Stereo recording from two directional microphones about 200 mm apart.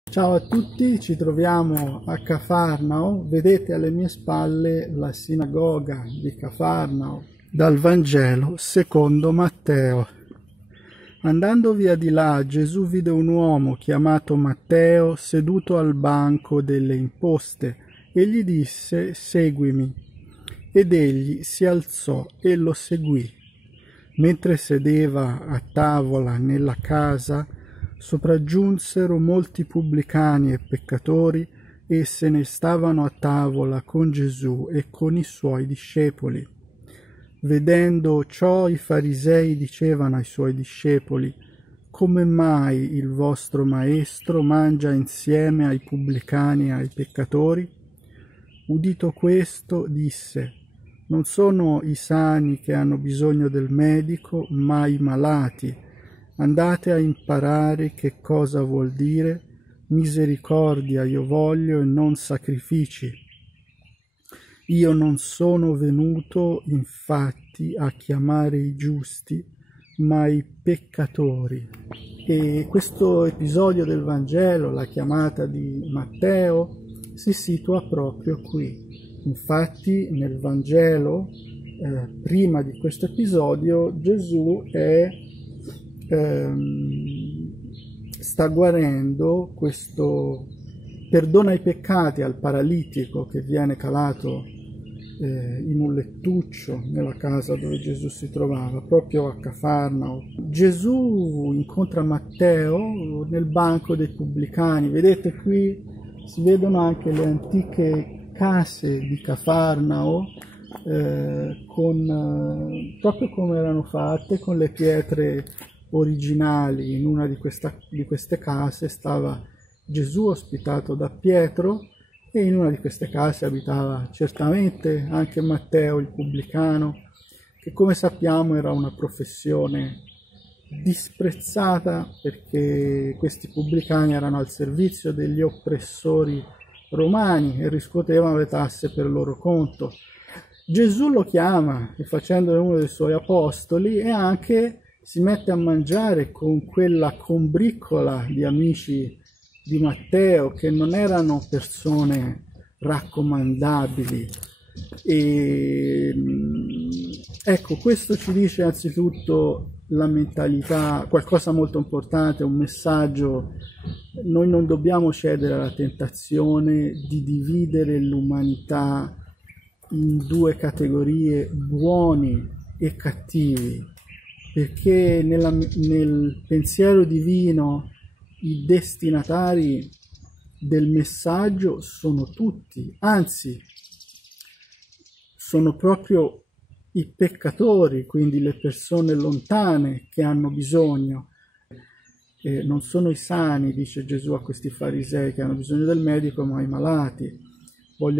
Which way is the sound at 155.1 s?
15° left (ahead or behind).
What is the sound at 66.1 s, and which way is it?
Speech, centre (ahead or behind).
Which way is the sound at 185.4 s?
15° left (ahead or behind).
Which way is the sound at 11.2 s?
5° left (ahead or behind).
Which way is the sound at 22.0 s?
Centre (ahead or behind).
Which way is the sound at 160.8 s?
15° left (ahead or behind).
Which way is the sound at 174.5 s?
15° left (ahead or behind).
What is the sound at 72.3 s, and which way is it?
Speech, 15° left (ahead or behind).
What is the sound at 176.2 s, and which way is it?
Speech, 15° left (ahead or behind).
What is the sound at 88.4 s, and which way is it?
Speech, 15° left (ahead or behind).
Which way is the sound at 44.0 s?
Centre (ahead or behind).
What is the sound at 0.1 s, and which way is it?
Speech, 15° left (ahead or behind).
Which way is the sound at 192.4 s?
10° left (ahead or behind).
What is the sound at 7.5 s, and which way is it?
A man's voice, 5° left (ahead or behind).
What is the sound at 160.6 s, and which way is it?
Speech, centre (ahead or behind).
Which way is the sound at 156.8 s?
15° left (ahead or behind).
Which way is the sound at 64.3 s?
Centre (ahead or behind).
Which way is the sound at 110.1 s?
15° left (ahead or behind).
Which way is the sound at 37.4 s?
Centre (ahead or behind).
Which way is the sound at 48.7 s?
Centre (ahead or behind).